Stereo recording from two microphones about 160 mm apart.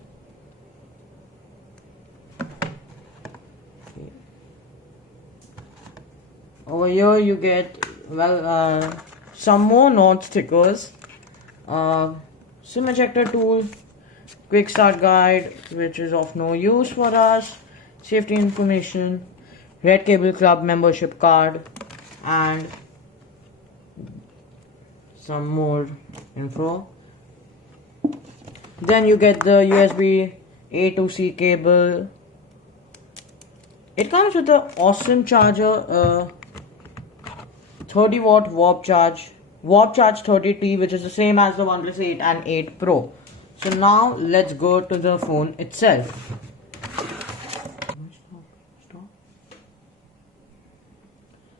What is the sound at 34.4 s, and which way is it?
Speech, 50° left (ahead or behind).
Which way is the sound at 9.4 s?
55° left (ahead or behind).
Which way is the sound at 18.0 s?
55° left (ahead or behind).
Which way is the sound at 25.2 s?
45° left (ahead or behind).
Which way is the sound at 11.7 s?
40° left (ahead or behind).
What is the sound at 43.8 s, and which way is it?
Speech, 45° left (ahead or behind).